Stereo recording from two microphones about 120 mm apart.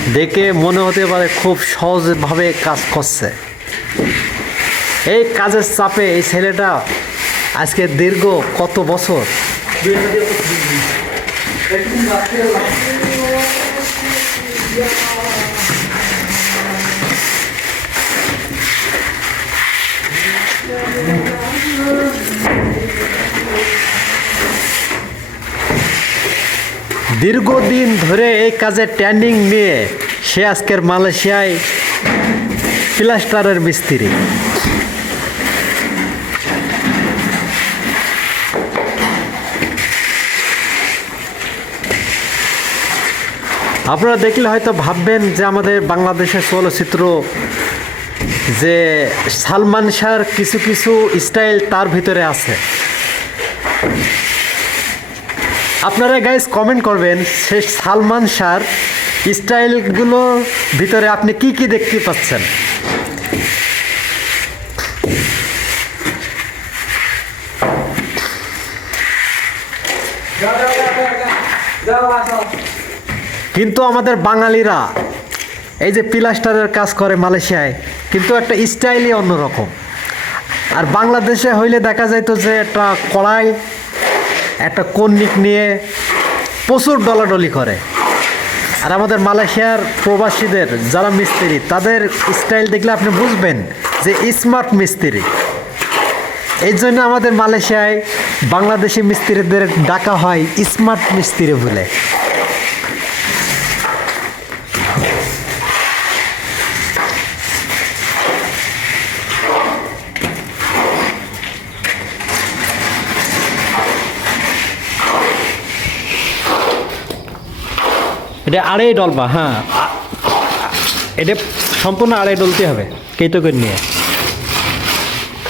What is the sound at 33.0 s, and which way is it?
Speech, 10° left (ahead or behind).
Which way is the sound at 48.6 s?
5° left (ahead or behind).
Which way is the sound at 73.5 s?
10° left (ahead or behind).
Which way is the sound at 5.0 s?
10° left (ahead or behind).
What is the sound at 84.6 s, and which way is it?
Speech, 20° left (ahead or behind).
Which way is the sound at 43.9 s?
10° left (ahead or behind).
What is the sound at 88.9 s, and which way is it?
Speech, 5° left (ahead or behind).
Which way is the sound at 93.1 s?
Centre (ahead or behind).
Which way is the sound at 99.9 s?
Centre (ahead or behind).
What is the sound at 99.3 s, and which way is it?
Speech, 10° right (ahead or behind).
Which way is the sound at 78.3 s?
10° left (ahead or behind).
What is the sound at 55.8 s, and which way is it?
Speech, 10° left (ahead or behind).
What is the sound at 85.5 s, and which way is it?
Speech, 10° left (ahead or behind).